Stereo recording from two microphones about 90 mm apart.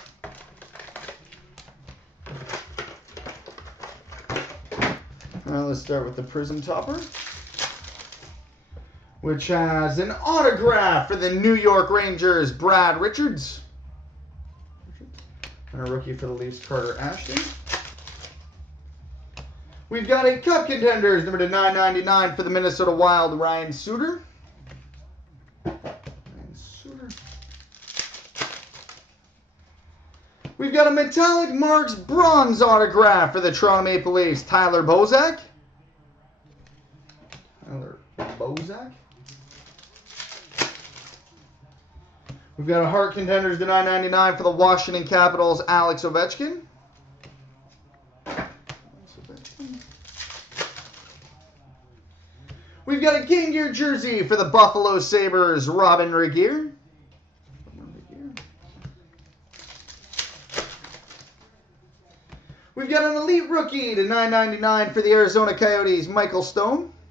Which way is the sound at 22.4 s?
50° left (ahead or behind).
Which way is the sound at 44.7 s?
45° left (ahead or behind).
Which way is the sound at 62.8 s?
30° left (ahead or behind).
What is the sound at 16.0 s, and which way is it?
Speech, 25° left (ahead or behind).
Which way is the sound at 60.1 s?
20° left (ahead or behind).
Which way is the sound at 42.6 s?
30° left (ahead or behind).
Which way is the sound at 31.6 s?
40° left (ahead or behind).